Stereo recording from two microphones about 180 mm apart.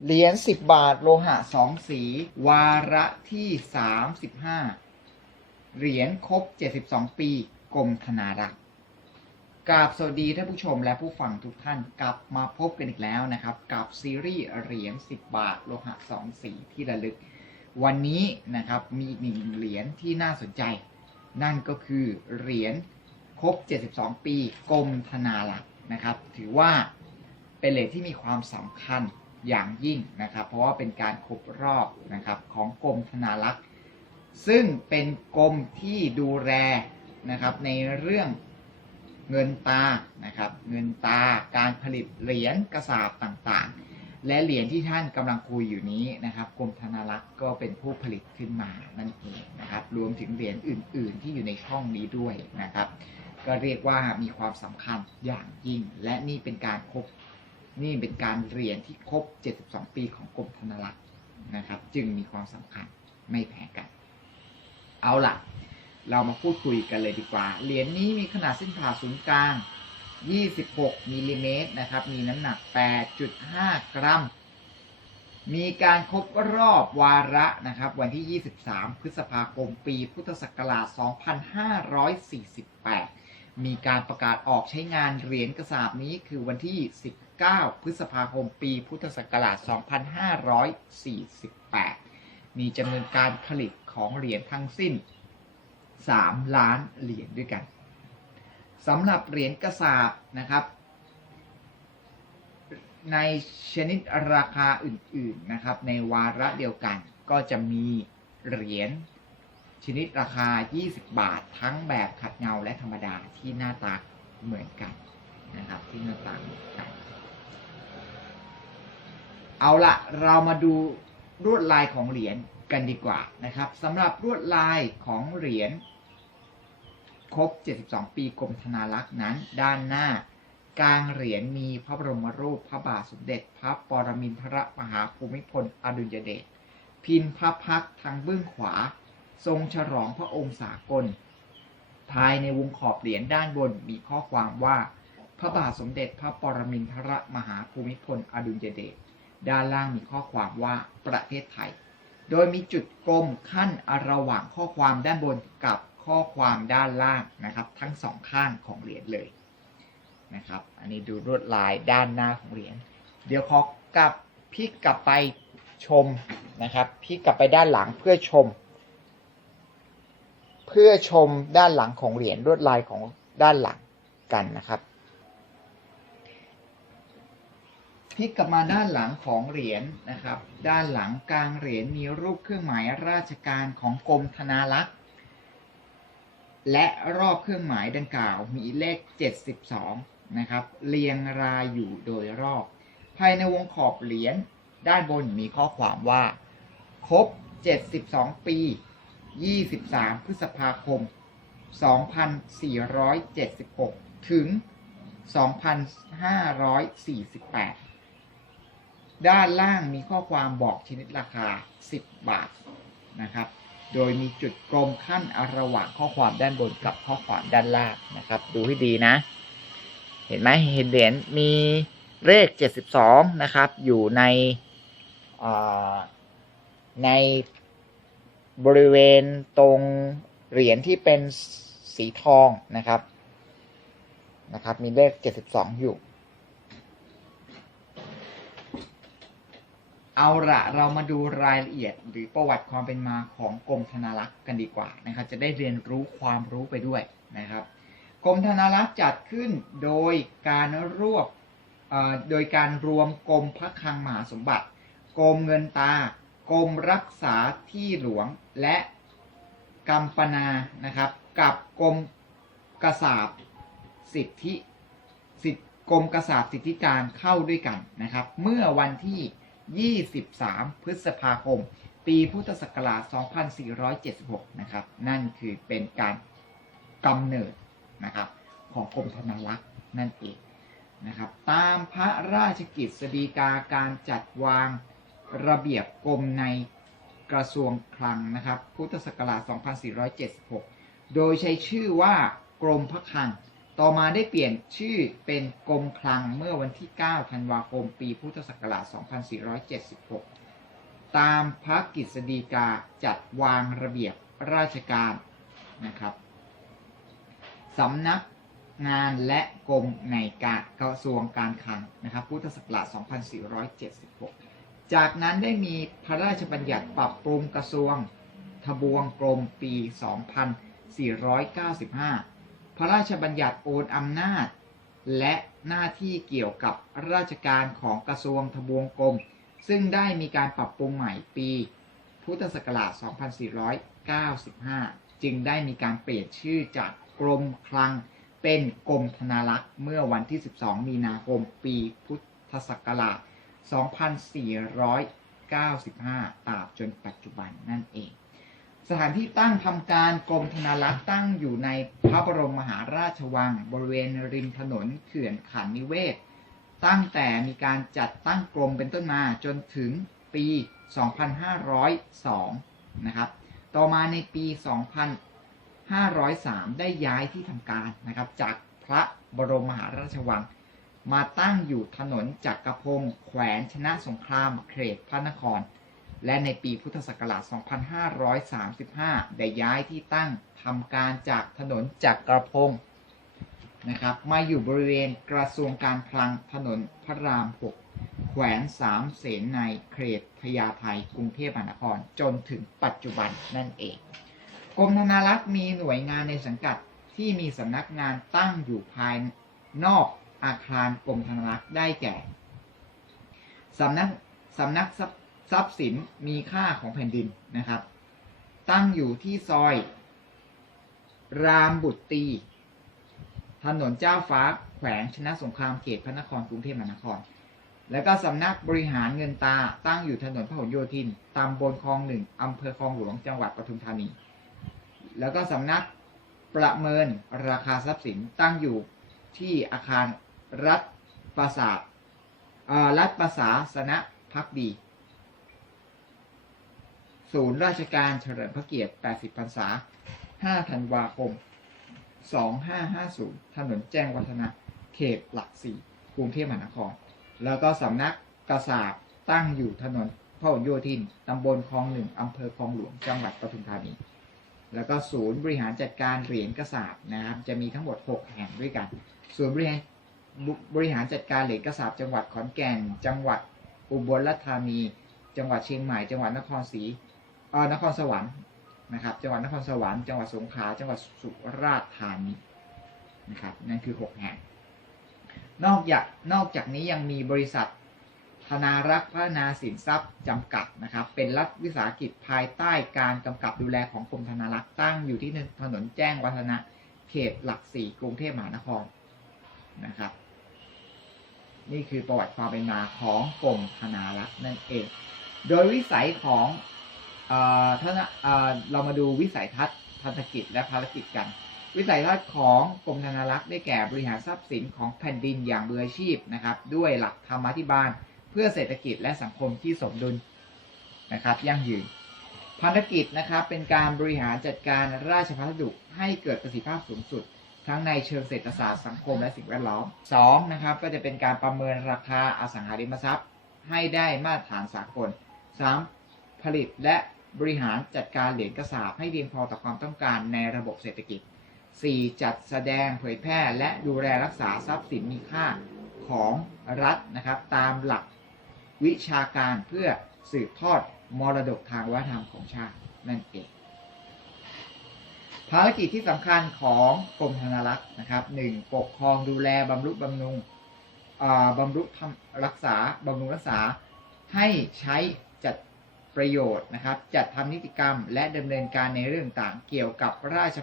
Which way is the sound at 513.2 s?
50° left (ahead or behind).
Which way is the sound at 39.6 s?
60° left (ahead or behind).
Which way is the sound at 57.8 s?
60° left (ahead or behind).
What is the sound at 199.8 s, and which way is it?
Speech, 60° left (ahead or behind).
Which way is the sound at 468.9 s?
60° left (ahead or behind).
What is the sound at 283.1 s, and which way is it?
Speech, 60° left (ahead or behind).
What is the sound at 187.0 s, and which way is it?
Speech, 55° left (ahead or behind).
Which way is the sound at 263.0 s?
60° left (ahead or behind).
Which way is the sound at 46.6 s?
60° left (ahead or behind).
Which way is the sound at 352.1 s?
70° left (ahead or behind).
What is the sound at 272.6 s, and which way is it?
Speech, 60° left (ahead or behind).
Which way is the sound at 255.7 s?
55° left (ahead or behind).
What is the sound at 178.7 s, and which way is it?
A woman's voice, 50° left (ahead or behind).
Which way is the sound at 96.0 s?
55° left (ahead or behind).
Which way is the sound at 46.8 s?
65° left (ahead or behind).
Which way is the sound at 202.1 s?
60° left (ahead or behind).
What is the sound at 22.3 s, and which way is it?
Speech, 65° left (ahead or behind).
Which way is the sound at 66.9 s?
65° left (ahead or behind).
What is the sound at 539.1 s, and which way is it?
Speech, 60° left (ahead or behind).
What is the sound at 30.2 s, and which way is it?
Speech, 60° left (ahead or behind).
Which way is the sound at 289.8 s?
60° left (ahead or behind).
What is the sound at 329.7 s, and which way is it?
Speech, 60° left (ahead or behind).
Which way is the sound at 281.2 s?
60° left (ahead or behind).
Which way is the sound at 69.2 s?
65° left (ahead or behind).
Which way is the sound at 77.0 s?
60° left (ahead or behind).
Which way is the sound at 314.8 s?
60° left (ahead or behind).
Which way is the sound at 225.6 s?
40° left (ahead or behind).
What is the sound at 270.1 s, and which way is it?
Speech, 60° left (ahead or behind).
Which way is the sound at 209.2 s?
55° left (ahead or behind).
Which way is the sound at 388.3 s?
60° left (ahead or behind).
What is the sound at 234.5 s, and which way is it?
Speech, 20° left (ahead or behind).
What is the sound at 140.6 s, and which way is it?
Speech, 60° left (ahead or behind).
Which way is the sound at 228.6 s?
10° left (ahead or behind).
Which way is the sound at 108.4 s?
60° left (ahead or behind).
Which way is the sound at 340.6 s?
65° left (ahead or behind).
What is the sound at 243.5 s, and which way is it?
Speech, centre (ahead or behind).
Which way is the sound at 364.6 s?
65° left (ahead or behind).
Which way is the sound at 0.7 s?
40° left (ahead or behind).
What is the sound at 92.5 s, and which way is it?
Speech, 55° left (ahead or behind).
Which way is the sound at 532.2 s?
60° left (ahead or behind).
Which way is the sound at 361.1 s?
65° left (ahead or behind).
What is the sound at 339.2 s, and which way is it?
Speech, 55° left (ahead or behind).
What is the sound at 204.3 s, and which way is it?
Speech, 55° left (ahead or behind).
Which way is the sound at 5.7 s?
60° left (ahead or behind).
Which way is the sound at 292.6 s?
70° left (ahead or behind).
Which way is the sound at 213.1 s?
65° left (ahead or behind).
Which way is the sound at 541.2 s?
65° left (ahead or behind).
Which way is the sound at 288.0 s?
50° left (ahead or behind).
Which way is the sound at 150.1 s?
60° left (ahead or behind).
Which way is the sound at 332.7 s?
60° left (ahead or behind).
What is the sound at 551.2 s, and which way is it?
Speech, 55° left (ahead or behind).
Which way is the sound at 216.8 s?
60° left (ahead or behind).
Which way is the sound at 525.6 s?
60° left (ahead or behind).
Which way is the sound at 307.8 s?
65° left (ahead or behind).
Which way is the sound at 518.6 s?
60° left (ahead or behind).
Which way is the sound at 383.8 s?
60° left (ahead or behind).